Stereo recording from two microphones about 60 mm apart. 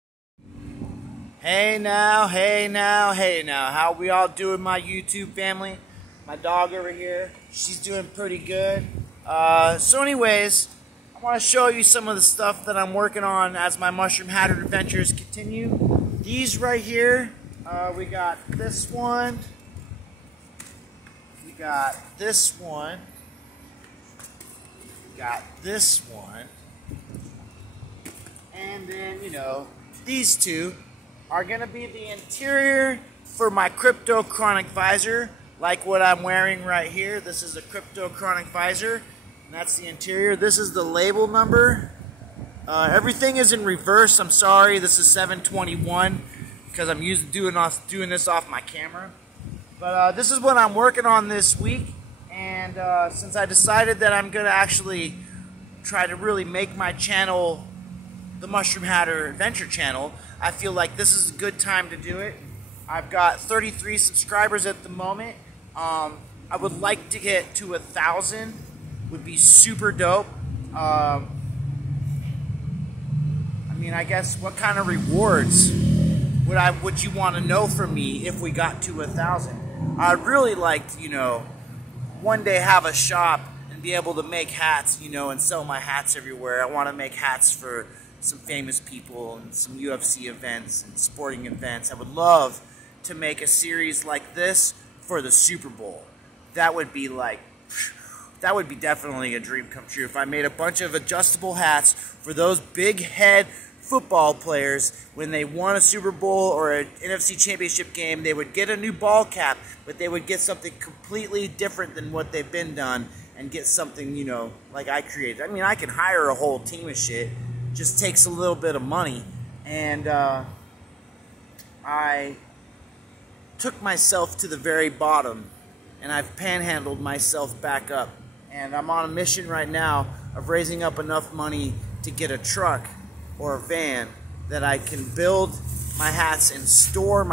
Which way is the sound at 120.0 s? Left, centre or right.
Centre.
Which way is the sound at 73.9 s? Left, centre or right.
Centre.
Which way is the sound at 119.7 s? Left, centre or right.
Left.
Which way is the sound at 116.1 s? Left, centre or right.
Centre.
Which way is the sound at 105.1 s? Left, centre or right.
Centre.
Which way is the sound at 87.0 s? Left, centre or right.
Left.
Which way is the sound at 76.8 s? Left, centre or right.
Centre.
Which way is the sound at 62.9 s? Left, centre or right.
Centre.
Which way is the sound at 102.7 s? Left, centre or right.
Centre.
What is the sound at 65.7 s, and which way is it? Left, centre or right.
A man's voice, left.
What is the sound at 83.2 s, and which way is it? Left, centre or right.
Speech, centre.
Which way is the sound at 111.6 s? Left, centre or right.
Centre.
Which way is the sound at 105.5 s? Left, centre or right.
Left.